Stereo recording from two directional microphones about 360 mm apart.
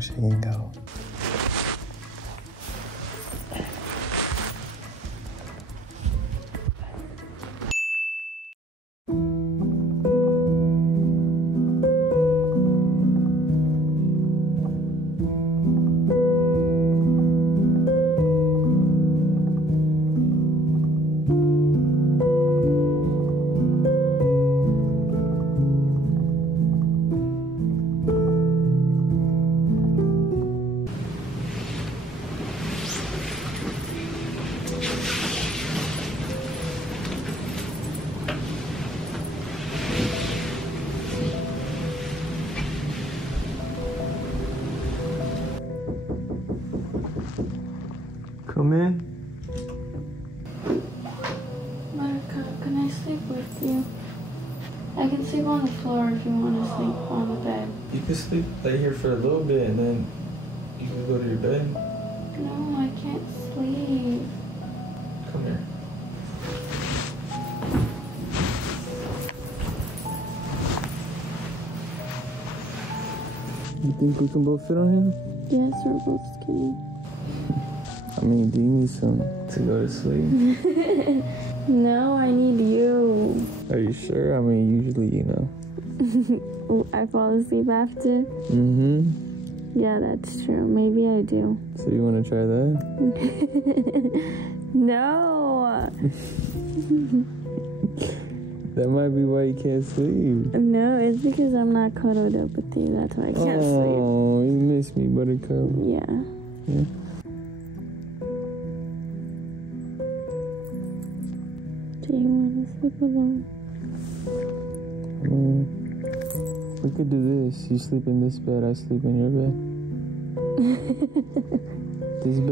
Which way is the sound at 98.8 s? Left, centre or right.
Right.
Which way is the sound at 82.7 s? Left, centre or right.
Right.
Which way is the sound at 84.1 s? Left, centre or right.
Right.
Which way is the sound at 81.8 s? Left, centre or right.
Right.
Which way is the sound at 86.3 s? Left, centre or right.
Right.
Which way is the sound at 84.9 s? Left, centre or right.
Right.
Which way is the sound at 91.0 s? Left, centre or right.
Centre.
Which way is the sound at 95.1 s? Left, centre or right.
Right.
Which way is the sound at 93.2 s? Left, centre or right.
Centre.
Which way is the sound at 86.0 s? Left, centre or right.
Centre.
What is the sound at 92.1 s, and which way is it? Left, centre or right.
Speech, right.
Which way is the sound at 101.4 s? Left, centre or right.
Right.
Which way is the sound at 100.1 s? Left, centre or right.
Centre.